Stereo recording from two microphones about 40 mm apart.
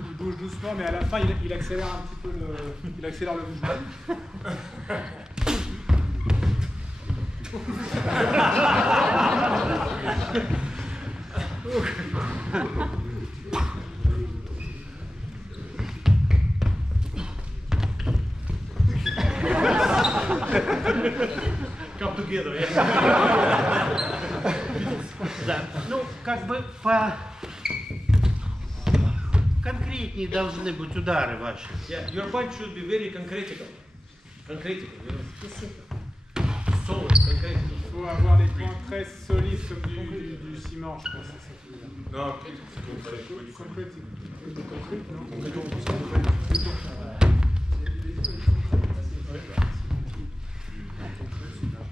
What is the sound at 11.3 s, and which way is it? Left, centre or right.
Beatboxing, centre.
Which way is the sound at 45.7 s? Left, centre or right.
Centre.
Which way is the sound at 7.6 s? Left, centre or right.
Right.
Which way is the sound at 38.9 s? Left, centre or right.
Centre.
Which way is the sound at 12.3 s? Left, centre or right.
Right.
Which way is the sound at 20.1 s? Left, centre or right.
Right.